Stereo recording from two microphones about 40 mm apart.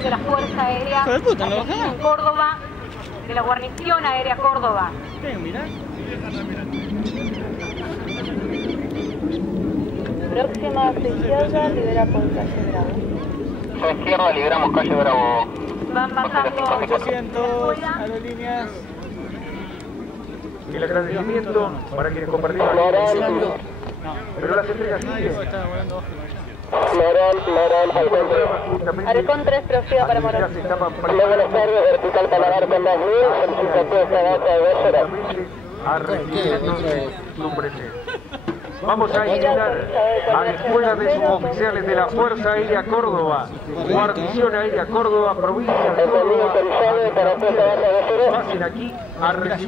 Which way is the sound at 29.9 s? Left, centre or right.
Left.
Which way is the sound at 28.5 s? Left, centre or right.
Left.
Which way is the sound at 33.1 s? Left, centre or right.
Left.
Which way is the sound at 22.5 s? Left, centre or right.
Left.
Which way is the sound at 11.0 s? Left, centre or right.
Left.